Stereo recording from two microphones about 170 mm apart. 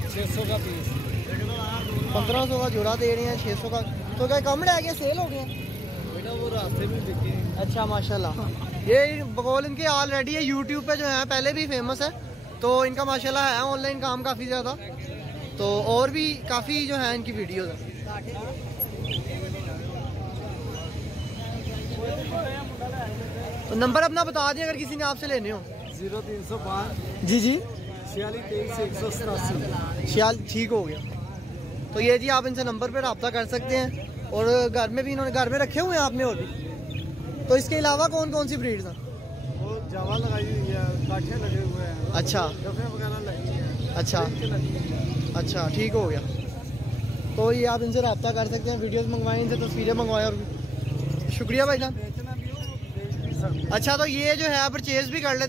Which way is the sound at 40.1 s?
20° left (ahead or behind).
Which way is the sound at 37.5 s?
20° left (ahead or behind).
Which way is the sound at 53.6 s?
5° left (ahead or behind).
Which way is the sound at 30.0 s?
30° left (ahead or behind).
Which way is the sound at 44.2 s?
Centre (ahead or behind).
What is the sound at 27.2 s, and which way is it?
Speech, 35° left (ahead or behind).